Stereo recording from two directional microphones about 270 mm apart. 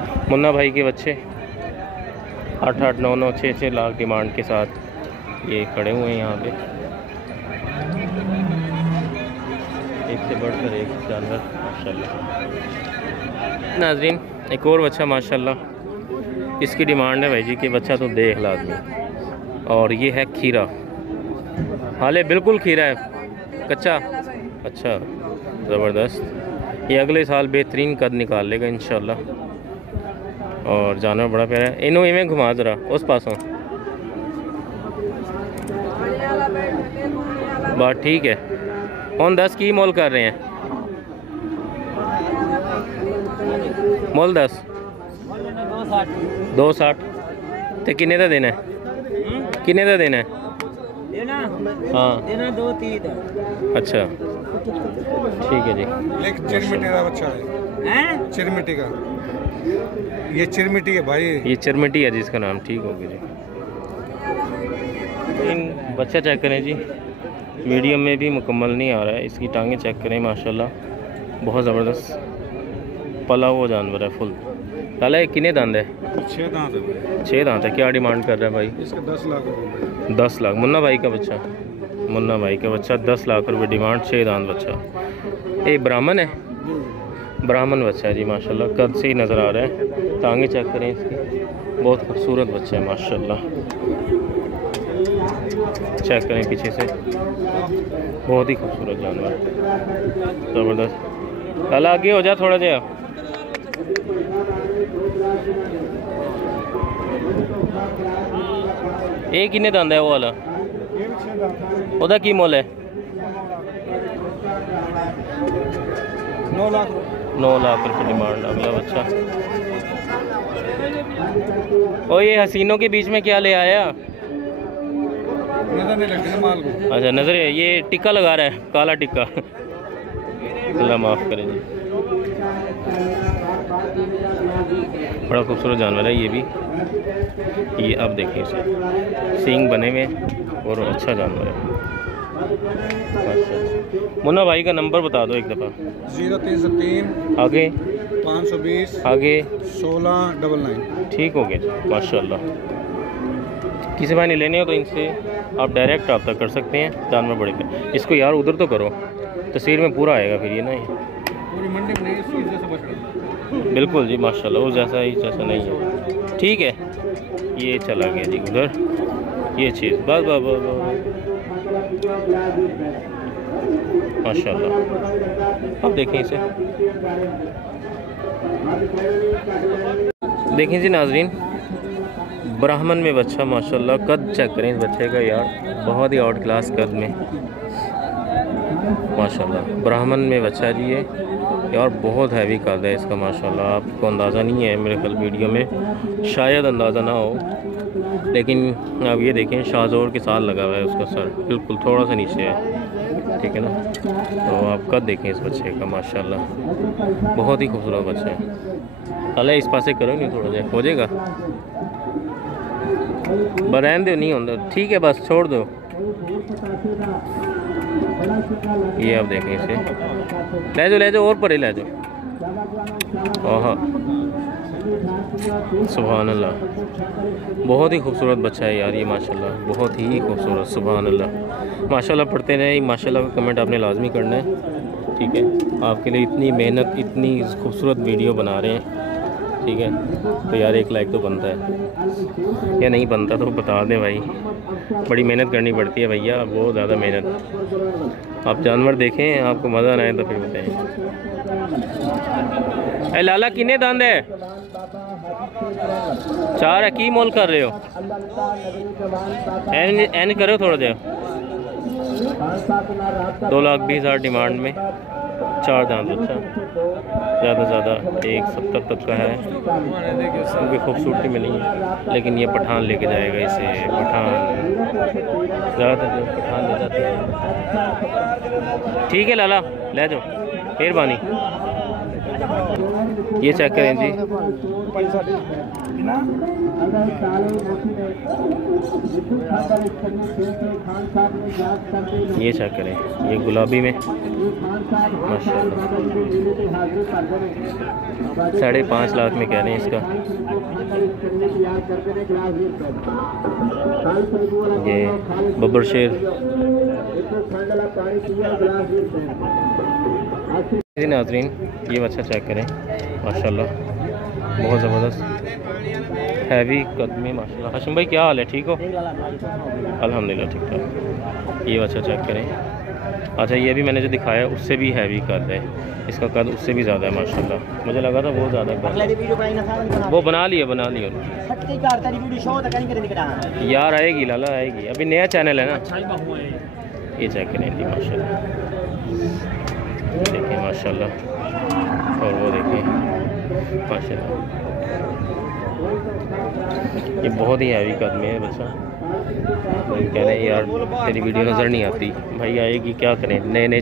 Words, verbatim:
मुन्ना भाई के बच्चे आठ आठ नौ नौ छः छः लाख डिमांड के साथ ये खड़े हुए हैं यहाँ पे। एक से बढ़कर एक जानवर माशाल्लाह। नाज़रीन एक और बच्चा माशाल्लाह, इसकी डिमांड है भाई जी कि बच्चा तो देख लाजमी। और ये है खीरा, हाले बिल्कुल खीरा है, कच्चा, अच्छा ज़बरदस्त। ये अगले साल बेहतरीन कद निकाल लेगा इंशाल्लाह। और जानवर बड़ा प्यारा है। इन्हों इवें घुमा ज़रा उस पासों, बात ठीक है। कौन दस की मोल कर रहे हैं? मोल दस दो साठ तो किन्ने का देना है? किन्ने का देना है? हाँ देना दो तीन। अच्छा ठीक है जी। एक चिरमिटी का बच्चा है, चिरमिटी का, ये चिरमिटी है भाई, ये चिरमिटी है जिसका नाम, ठीक हो गया जी। इन बच्चा चेक करें जी, वीडियो में भी मुकम्मल नहीं आ रहा है। इसकी टांगें चेक करें माशाल्लाह, बहुत ज़बरदस्त पला हुआ जानवर है फुल। ताला ये कितने दांत है? छः दांत है। छः दांत है। क्या डिमांड कर रहा है भाई? इसका दस लाख रुपये। दस लाख। मुन्ना भाई का बच्चा, मुन्ना भाई का बच्चा दस लाख रुपये डिमांड, छः दांत बच्चा। ये ब्राह्मण है, ब्राह्मण बच्चा है जी माशाल्लाह, कद से ही नज़र आ रहा है। टांगें चेक करें इसकी, बहुत खूबसूरत बच्चा है माशाल्लाह। चेक करें पीछे से, बहुत ही खूबसूरत जानवर, ज़बरदस्त। कल आगे हो जा थोड़ा जा। ये किन्ने दांत है वो वाला? ओदा की मोल है? नौ लाख नौ लाख रुपये डिमांड। अगला बच्चा, और ये हसीनों के बीच में क्या ले आया? नजर नहीं लगती माल को। अच्छा नजर है, ये टिक्का लगा रहा है, काला टिक्का। अल्लाह माफ़ करें जी। बड़ा खूबसूरत जानवर है ये भी। ये अब देखिए इसे, सींग बने हुए और अच्छा जानवर है। मुन्ना भाई का नंबर बता दो एक दफ़ा। जीरो तीन सौ तीन आगे पाँच सौ बीस आगे सोलह डबल नाइन। ठीक हो गया माशाल्लाह। किसी भाई ने लेने हो तो इनसे आप डायरेक्ट रब्ता कर सकते हैं। जानवर बड़े पे इसको यार उधर तो करो, तस्वीर में पूरा आएगा फिर ये ना, ये पूरी मंडी में नहीं जैसा बिल्कुल जी माशाल्लाह, वो जैसा ही जैसा नहीं है। ठीक है, ये चला गया जी उधर, ये चीज़ बस बस माशाल्लाह। अब देखें इसे। देखें जी नाजरीन, ब्राह्मण में बच्चा माशाल्लाह, कद चेक करें इस बच्चे का यार, बहुत ही आउट क्लास कद में माशाल्लाह। ब्राह्मण में बच्चा जी ये यार, बहुत हैवी कद है इसका माशाल्लाह। आपको अंदाज़ा नहीं है मेरे कल वीडियो में शायद अंदाज़ा ना हो, लेकिन आप ये देखें शाहजोर के साथ लगा हुआ है उसका सर, बिल्कुल थोड़ा सा नीचे है, ठीक है ना। तो आप कद देखें इस बच्चे का माशाल्लाह, बहुत ही खूबसूरत बच्चा है। अले इस पासे करो नहीं, थोड़ा जाए हो जाएगा, रहने दो, नहीं होता ठीक है, बस छोड़ दो। ये आप देखें इसे, ले जाओ ले जाओ और परे ले जाओ। ओह सुभान अल्लाह, बहुत ही खूबसूरत बच्चा है यार ये माशाल्लाह, बहुत ही खूबसूरत। सुभान अल्लाह माशाल्लाह, पढ़ते रहे माशाल्लाह का कमेंट आपने लाजमी करना है, ठीक है। आपके लिए इतनी मेहनत, इतनी खूबसूरत वीडियो बना रहे हैं, ठीक है, तो यार एक लाइक तो बनता है, या नहीं बनता तो बता दें भाई। बड़ी मेहनत करनी पड़ती है भैया, बहुत ज़्यादा मेहनत। आप जानवर देखें, आपको मज़ा ना आए तो फिर बताएं। ए लाला किन्ने दंद है? चार है, की मोल कर रहे हो? एन एन करो थोड़ा जा। दो लाख बीस हज़ार डिमांड में चार दांत बच्चा, ज़्यादा से ज़्यादा एक सत्तर तक का है, क्योंकि खूबसूरती में नहीं है, लेकिन ये पठान लेके जाएगा इसे। पठान ज़्यादातर जो पठान ले जाते हैं, ठीक है लाला ले जाओ, मेहरबानी। ये चेक करें जी, ये चेक करें, ये गुलाबी में माशाल्लाह साढ़े पाँच लाख में कह रहे हैं इसका। ये बब्बर शेर जी नाज़रीन, ये बच्चा चेक करें माशाल्लाह, बहुत ज़बरदस्त हैवी कद में माशाल्लाह। हाशिम भाई क्या हाल है, ठीक हो? अल्हम्दुलिल्लाह ठीक ठाक। ये बच्चा चेक करें। अच्छा ये भी मैंने जो दिखाया उससे भी हैवी कद है, इसका कद उससे भी ज़्यादा है माशाल्लाह। मुझे लगा था बहुत ज़्यादा कद, वो बना लिया बना लिया यार, आएगी लाला आएगी, अभी नया चैनल है ना। ये चेक करें जी माशाल्लाह, देखिए माशाल्लाह, और वो देखिए माशाल्लाह, ये बहुत ही हैवी कद में है बच्चा। कह रहे हैं यार तेरी वीडियो नज़र नहीं आती, भाई आएगी क्या करें, नए नए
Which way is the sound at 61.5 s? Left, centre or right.
Centre.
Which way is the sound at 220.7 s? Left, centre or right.
Centre.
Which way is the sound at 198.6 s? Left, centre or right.
Right.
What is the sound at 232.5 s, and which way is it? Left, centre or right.
Speech, centre.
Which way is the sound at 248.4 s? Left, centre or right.
Right.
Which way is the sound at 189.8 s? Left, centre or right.
Right.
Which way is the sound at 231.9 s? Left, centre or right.
Right.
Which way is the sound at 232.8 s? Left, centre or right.
Right.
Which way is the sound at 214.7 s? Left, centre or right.
Centre.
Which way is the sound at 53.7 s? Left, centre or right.
Right.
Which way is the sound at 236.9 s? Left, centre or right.
Right.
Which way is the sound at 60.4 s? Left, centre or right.
Right.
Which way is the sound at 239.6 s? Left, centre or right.
Centre.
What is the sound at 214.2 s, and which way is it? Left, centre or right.
Speech, centre.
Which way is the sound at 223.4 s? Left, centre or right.
Right.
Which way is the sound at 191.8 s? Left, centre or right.
Right.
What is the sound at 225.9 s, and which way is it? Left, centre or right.
A man's voice, right.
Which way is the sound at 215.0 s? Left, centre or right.
Centre.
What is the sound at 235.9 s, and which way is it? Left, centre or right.
A man's voice, right.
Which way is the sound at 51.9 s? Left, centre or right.
Right.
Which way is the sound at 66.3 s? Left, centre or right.
Right.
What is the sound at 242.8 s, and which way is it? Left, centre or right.
A man's voice, right.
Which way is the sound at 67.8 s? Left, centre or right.
Right.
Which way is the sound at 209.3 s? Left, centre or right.
Right.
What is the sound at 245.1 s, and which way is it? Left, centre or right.
A man's voice, right.